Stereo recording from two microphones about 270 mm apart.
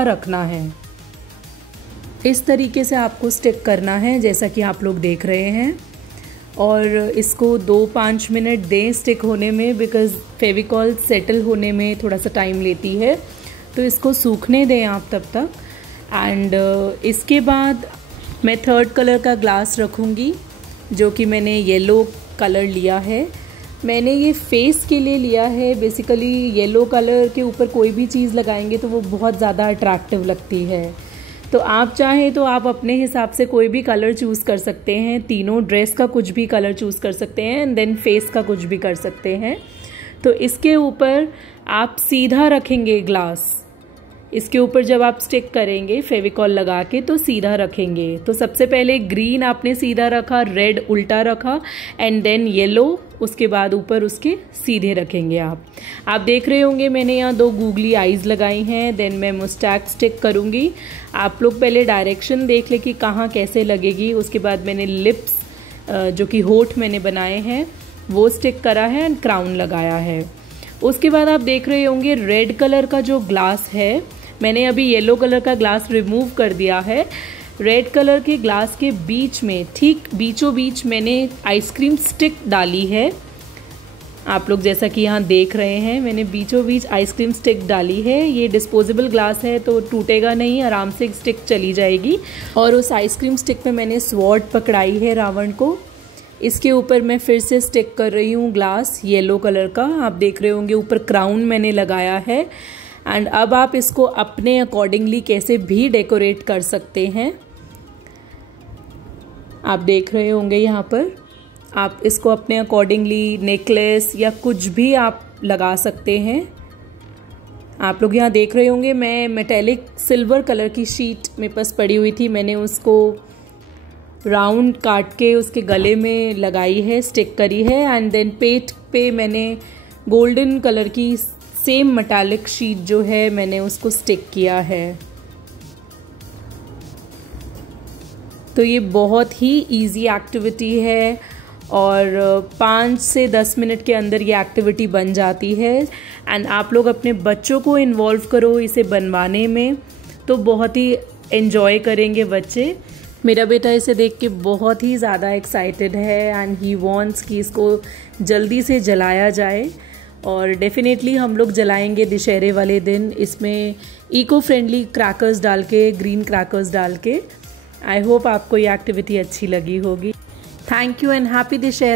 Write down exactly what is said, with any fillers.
रखना है। इस तरीके से आपको स्टिक करना है जैसा कि आप लोग देख रहे हैं, और इसको दो पाँच मिनट दें स्टिक होने में, बिकॉज़ फेविकॉल सेटल होने में थोड़ा सा टाइम लेती है, तो इसको सूखने दें आप तब तक। एंड इसके बाद मैं थर्ड कलर का ग्लास रखूँगी, जो कि मैंने येलो कलर लिया है। मैंने ये फेस के लिए लिया है। बेसिकली येलो कलर के ऊपर कोई भी चीज़ लगाएंगे तो वो बहुत ज़्यादा अट्रैक्टिव लगती है। तो आप चाहें तो आप अपने हिसाब से कोई भी कलर चूज़ कर सकते हैं, तीनों ड्रेस का कुछ भी कलर चूज़ कर सकते हैं, एंड देन फेस का कुछ भी कर सकते हैं। तो इसके ऊपर आप सीधा रखेंगे ग्लास, इसके ऊपर जब आप स्टिक करेंगे फेविकॉल लगा के तो सीधा रखेंगे। तो सबसे पहले ग्रीन आपने सीधा रखा, रेड उल्टा रखा, एंड देन येलो, उसके बाद ऊपर उसके सीधे रखेंगे आप। आप देख रहे होंगे मैंने यहाँ दो गूगली आईज लगाई हैं। देन मैं मुस्टैक स्टिक करूँगी। आप लोग पहले डायरेक्शन देख ले कि कहाँ कैसे लगेगी। उसके बाद मैंने लिप्स जो कि होठ मैंने बनाए हैं वो स्टिक करा है एंड क्राउन लगाया है। उसके बाद आप देख रहे होंगे रेड कलर का जो ग्लास है, मैंने अभी येलो कलर का ग्लास रिमूव कर दिया है। रेड कलर के ग्लास के बीच में, ठीक बीचों बीच मैंने आइसक्रीम स्टिक डाली है। आप लोग जैसा कि यहाँ देख रहे हैं मैंने बीचों बीच आइसक्रीम स्टिक डाली है। ये डिस्पोजेबल ग्लास है तो टूटेगा नहीं, आराम से स्टिक चली जाएगी। और उस आइसक्रीम स्टिक पे मैंने स्वॉर्ड पकड़ाई है रावण को। इसके ऊपर मैं फिर से स्टिक कर रही हूँ ग्लास येलो कलर का। आप देख रहे होंगे ऊपर क्राउन मैंने लगाया है। एंड अब आप इसको अपने अकॉर्डिंगली कैसे भी डेकोरेट कर सकते हैं। आप देख रहे होंगे यहाँ पर आप इसको अपने अकॉर्डिंगली नेकलेस या कुछ भी आप लगा सकते हैं। आप लोग यहाँ देख रहे होंगे मैं मेटेलिक सिल्वर कलर की शीट मेरे पास पड़ी हुई थी, मैंने उसको राउंड काट के उसके गले में लगाई है, स्टिक करी है। एंड देन पेट पे मैंने गोल्डन कलर की सेम मेटालिक शीट जो है मैंने उसको स्टिक किया है। तो ये बहुत ही इजी एक्टिविटी है और पाँच से दस मिनट के अंदर ये एक्टिविटी बन जाती है। एंड आप लोग अपने बच्चों को इन्वॉल्व करो इसे बनवाने में तो बहुत ही एंजॉय करेंगे बच्चे। मेरा बेटा इसे देख के बहुत ही ज़्यादा एक्साइटेड है एंड ही वांट्स कि इसको जल्दी से जलाया जाए। और डेफिनेटली हम लोग जलाएंगे दशहरे वाले दिन इसमें इको फ्रेंडली क्रैकर्स डाल के, ग्रीन क्रैकर्स डाल के। आई होप आपको ये एक्टिविटी अच्छी लगी होगी। Thank you and happy Dussehra.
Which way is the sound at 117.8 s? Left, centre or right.
Centre.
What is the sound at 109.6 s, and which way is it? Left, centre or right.
A woman's voice, centre.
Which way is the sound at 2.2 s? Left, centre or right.
Right.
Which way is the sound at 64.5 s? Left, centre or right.
Centre.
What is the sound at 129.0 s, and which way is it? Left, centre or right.
Speech, centre.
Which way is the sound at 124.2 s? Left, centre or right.
Centre.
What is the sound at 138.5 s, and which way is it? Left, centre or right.
Speech, centre.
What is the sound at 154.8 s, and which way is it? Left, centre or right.
A woman's voice, centre.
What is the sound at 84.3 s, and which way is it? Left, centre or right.
Speech, centre.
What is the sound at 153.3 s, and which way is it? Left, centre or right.
A woman's voice, right.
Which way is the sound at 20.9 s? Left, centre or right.
Centre.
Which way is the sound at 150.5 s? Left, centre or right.
Centre.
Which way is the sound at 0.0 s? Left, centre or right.
Centre.